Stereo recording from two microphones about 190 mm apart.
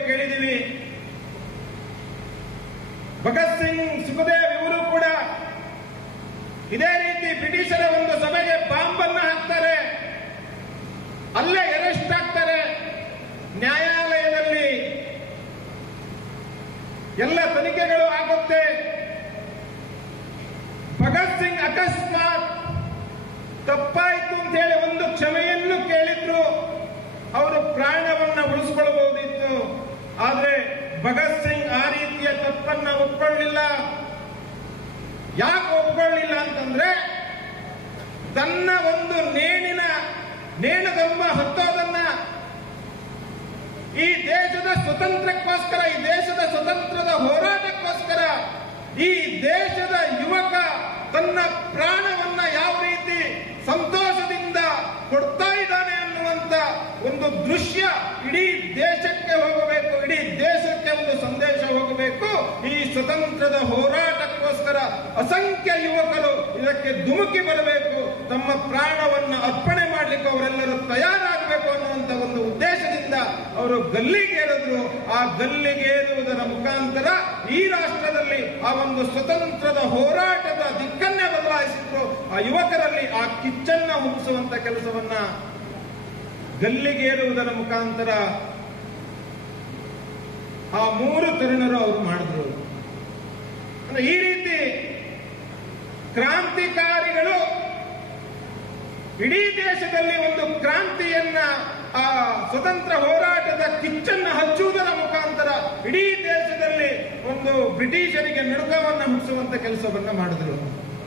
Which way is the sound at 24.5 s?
65° right (ahead or behind).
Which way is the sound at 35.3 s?
65° right (ahead or behind).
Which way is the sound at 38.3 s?
65° right (ahead or behind).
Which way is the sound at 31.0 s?
65° right (ahead or behind).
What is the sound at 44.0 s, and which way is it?
Vehicle, 65° right (ahead or behind).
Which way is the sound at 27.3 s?
65° right (ahead or behind).